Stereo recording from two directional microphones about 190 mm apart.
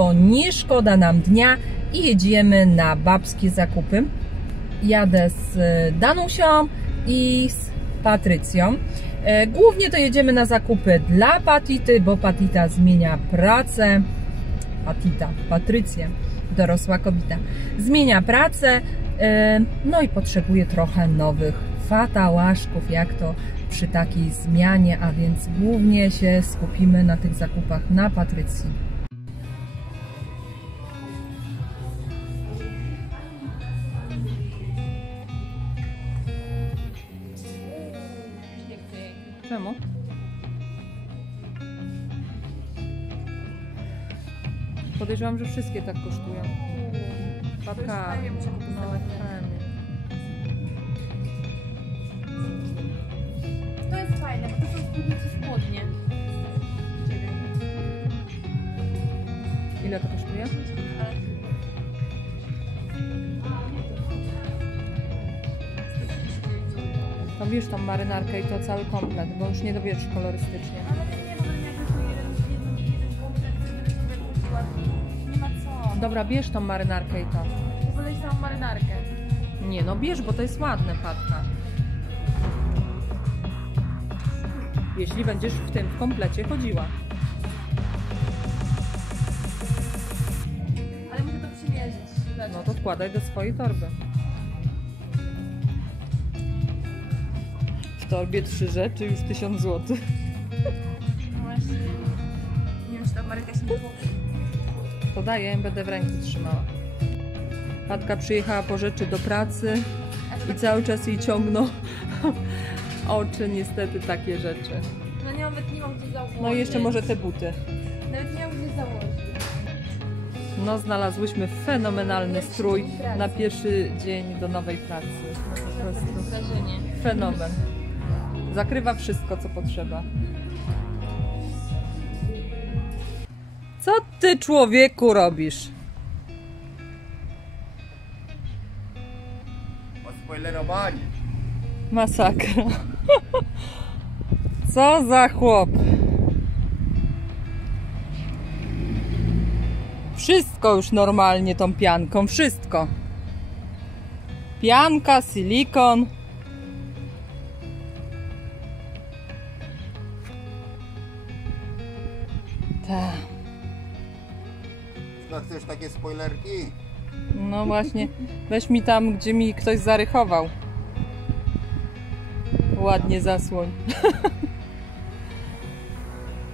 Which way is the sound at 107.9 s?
5° left (ahead or behind).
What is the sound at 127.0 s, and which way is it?
Speech, 5° left (ahead or behind).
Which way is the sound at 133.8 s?
Centre (ahead or behind).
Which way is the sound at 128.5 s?
5° left (ahead or behind).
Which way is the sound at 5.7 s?
20° right (ahead or behind).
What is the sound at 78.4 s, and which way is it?
Speech, 10° left (ahead or behind).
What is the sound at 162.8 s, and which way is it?
Music, 5° right (ahead or behind).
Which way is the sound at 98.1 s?
5° left (ahead or behind).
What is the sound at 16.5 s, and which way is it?
Speech, 15° right (ahead or behind).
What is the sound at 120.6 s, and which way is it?
Speech, 5° left (ahead or behind).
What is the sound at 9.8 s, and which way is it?
Speech, 15° right (ahead or behind).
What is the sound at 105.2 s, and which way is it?
Speech, 10° left (ahead or behind).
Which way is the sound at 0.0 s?
25° right (ahead or behind).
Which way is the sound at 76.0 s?
10° left (ahead or behind).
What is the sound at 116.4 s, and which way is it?
Speech, 5° left (ahead or behind).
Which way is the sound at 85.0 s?
10° left (ahead or behind).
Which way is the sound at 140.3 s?
15° left (ahead or behind).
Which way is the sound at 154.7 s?
Centre (ahead or behind).